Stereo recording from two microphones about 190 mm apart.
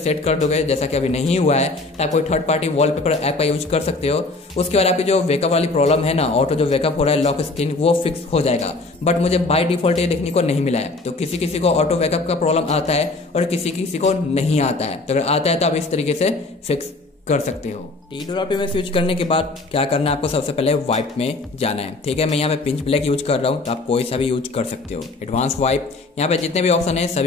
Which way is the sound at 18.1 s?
25° left (ahead or behind).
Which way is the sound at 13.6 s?
35° left (ahead or behind).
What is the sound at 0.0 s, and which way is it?
A man's voice, 35° left (ahead or behind).